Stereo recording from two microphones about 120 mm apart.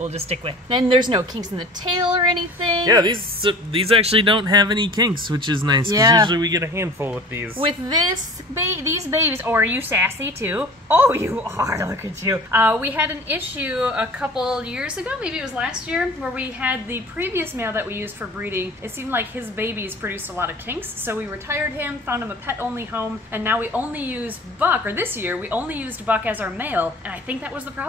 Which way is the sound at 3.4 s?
50° right (ahead or behind).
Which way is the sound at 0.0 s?
55° right (ahead or behind).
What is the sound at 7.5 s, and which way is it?
Speech, 45° right (ahead or behind).